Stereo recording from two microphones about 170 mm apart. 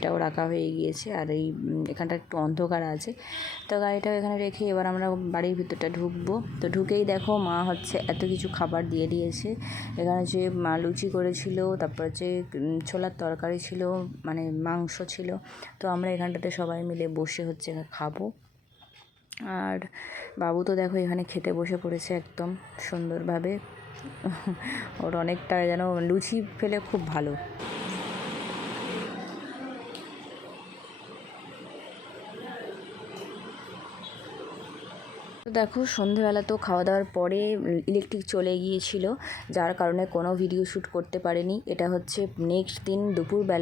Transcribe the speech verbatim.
এটাও রাখা হয়ে গিয়েছে। আর এই এখানটা একটু অন্ধকার আছে, তো গাড়িটাও এখানে রেখে এবার আমরা বাড়ির ভিতরটা ঢুকবো। তো ঢুকেই দেখো মা হচ্ছে এত কিছু খাবার দিয়ে দিয়েছে। এখানে যে মা লুচি করেছিল, তারপর যে ছোলার তরকারি ছিল, মানে মাংস ছিল। তো আমরা এখানটাতে সবাই মিলে বসে হচ্ছে খাবো। আর বাবু তো দেখো এখানে খেতে বসে পড়েছে একদম সুন্দরভাবে। ওর অনেকটা যেন লুচি ফেলে খুব ভালো। দেখো সন্ধেবেলা তো খাওয়া দাওয়ার পরে ইলেকট্রিক চলে গিয়েছিল, যার কারণে কোনো ভিডিও শ্যুট করতে পারিনি। এটা হচ্ছে নেক্সট দিন দুপুরবেলা।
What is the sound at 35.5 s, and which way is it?
A woman's voice, 30° left (ahead or behind).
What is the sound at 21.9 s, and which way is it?
Speech, 15° left (ahead or behind).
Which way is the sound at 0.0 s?
25° left (ahead or behind).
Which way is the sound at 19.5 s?
10° left (ahead or behind).